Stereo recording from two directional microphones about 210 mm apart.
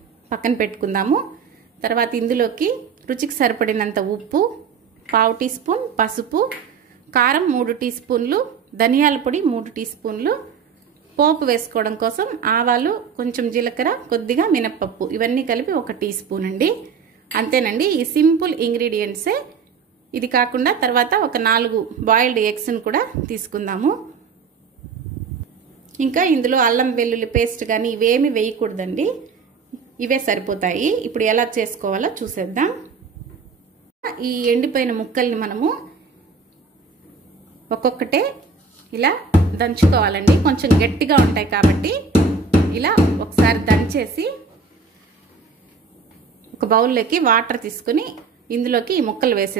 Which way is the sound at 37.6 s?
45° right (ahead or behind).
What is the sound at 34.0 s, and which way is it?
Speech, 45° right (ahead or behind).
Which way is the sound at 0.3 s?
40° right (ahead or behind).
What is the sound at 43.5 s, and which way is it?
Speech, 50° right (ahead or behind).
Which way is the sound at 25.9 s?
35° right (ahead or behind).